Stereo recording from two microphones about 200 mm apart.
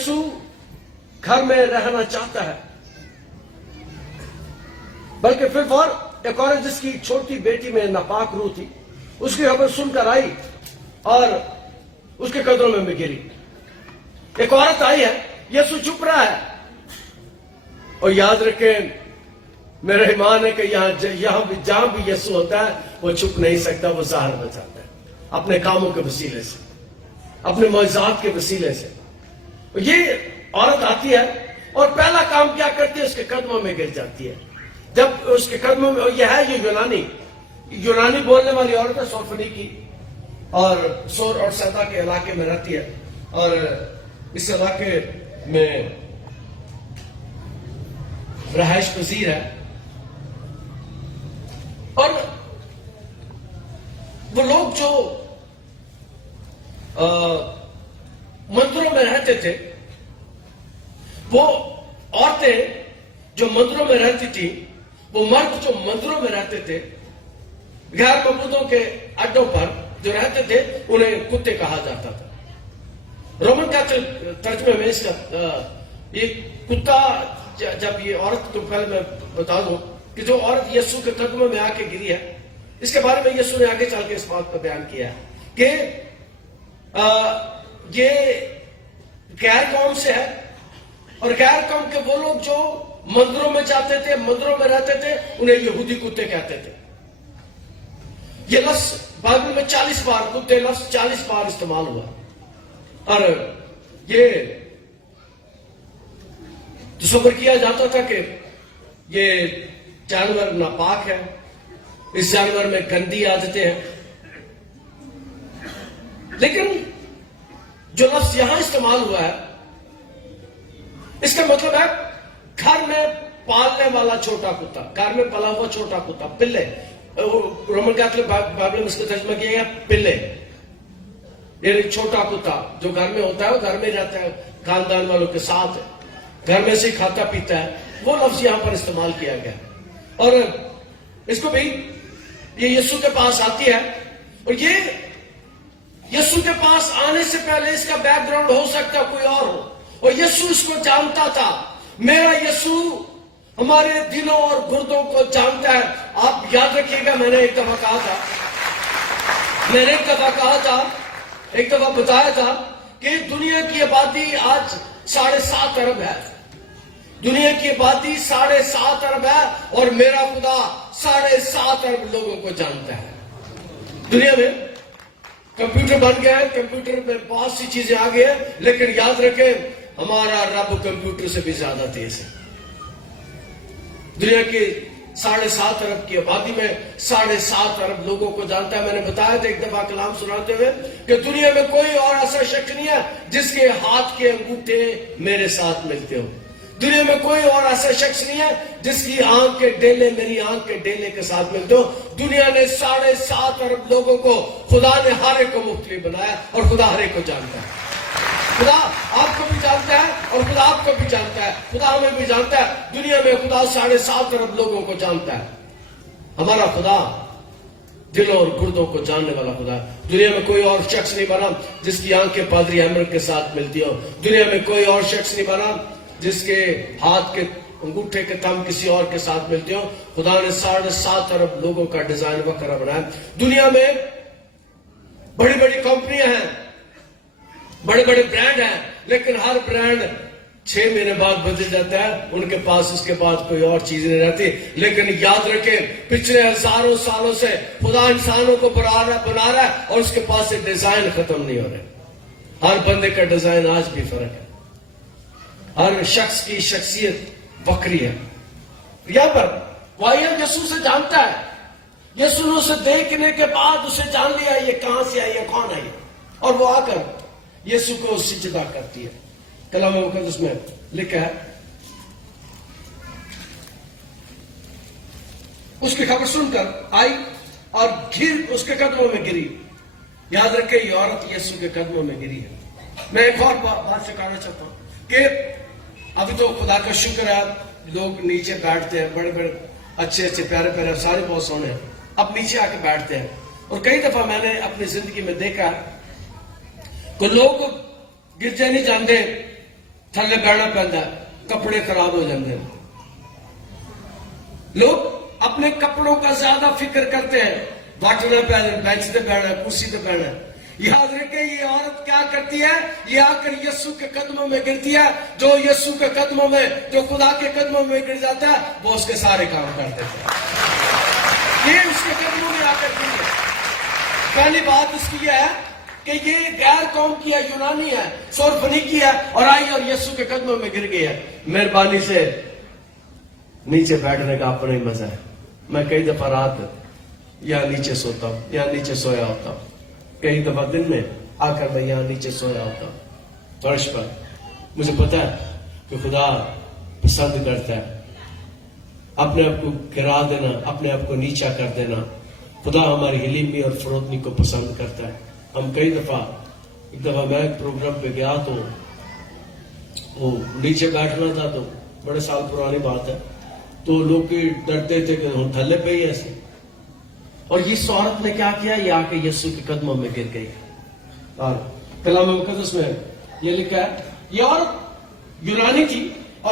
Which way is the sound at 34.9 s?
Centre (ahead or behind).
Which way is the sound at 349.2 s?
35° left (ahead or behind).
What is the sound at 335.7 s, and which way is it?
A man's voice, 5° left (ahead or behind).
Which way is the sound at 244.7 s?
45° left (ahead or behind).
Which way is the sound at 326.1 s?
30° left (ahead or behind).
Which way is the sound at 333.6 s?
10° right (ahead or behind).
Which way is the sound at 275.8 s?
55° left (ahead or behind).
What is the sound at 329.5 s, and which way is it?
A man's voice, 10° left (ahead or behind).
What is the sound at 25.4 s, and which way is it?
A man's voice, centre (ahead or behind).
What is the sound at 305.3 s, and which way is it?
A man's voice, 60° left (ahead or behind).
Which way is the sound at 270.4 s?
45° left (ahead or behind).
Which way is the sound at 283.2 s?
60° left (ahead or behind).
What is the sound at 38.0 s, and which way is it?
A man's voice, centre (ahead or behind).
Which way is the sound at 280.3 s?
60° left (ahead or behind).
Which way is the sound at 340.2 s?
10° left (ahead or behind).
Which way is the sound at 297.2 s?
45° left (ahead or behind).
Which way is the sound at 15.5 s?
5° left (ahead or behind).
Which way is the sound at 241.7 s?
45° left (ahead or behind).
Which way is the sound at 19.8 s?
Centre (ahead or behind).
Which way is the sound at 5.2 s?
Centre (ahead or behind).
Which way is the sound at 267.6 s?
40° left (ahead or behind).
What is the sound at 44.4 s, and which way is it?
A man's voice, 55° left (ahead or behind).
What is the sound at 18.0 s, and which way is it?
A man's voice, centre (ahead or behind).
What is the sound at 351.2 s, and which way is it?
A man's voice, 35° left (ahead or behind).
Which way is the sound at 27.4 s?
Centre (ahead or behind).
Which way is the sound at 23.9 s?
Centre (ahead or behind).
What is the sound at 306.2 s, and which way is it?
A man's voice, 60° left (ahead or behind).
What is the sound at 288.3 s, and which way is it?
A man's voice, 60° left (ahead or behind).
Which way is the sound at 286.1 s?
60° left (ahead or behind).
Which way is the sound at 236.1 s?
45° left (ahead or behind).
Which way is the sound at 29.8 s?
Centre (ahead or behind).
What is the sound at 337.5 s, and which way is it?
A man's voice, centre (ahead or behind).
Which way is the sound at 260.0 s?
25° left (ahead or behind).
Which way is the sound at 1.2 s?
Centre (ahead or behind).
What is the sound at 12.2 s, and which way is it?
A man's voice, centre (ahead or behind).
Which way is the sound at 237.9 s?
45° left (ahead or behind).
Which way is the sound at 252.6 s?
45° left (ahead or behind).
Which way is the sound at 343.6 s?
30° left (ahead or behind).